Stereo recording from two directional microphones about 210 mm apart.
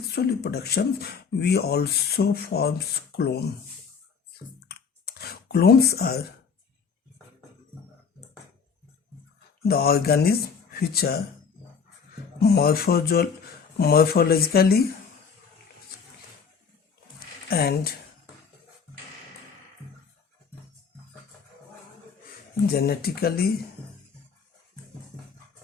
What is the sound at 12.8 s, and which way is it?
Speech, 45° left (ahead or behind).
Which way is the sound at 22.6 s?
45° left (ahead or behind).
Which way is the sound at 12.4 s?
45° left (ahead or behind).